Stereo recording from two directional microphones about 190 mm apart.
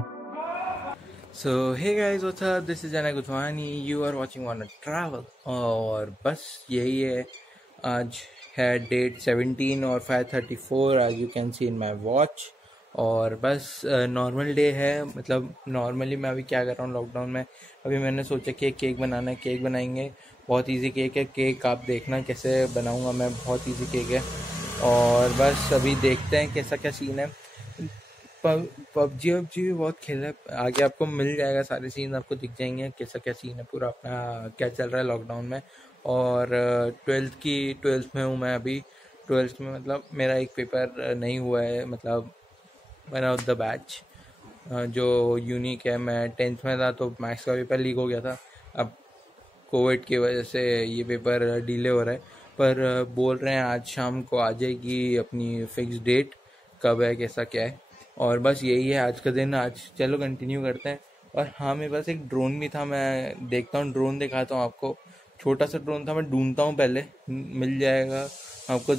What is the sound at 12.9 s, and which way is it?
Speech, centre (ahead or behind).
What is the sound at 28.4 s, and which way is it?
Speech, centre (ahead or behind).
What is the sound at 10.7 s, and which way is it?
Speech, 30° right (ahead or behind).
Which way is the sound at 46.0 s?
5° left (ahead or behind).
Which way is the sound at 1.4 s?
Centre (ahead or behind).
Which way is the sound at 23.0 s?
Centre (ahead or behind).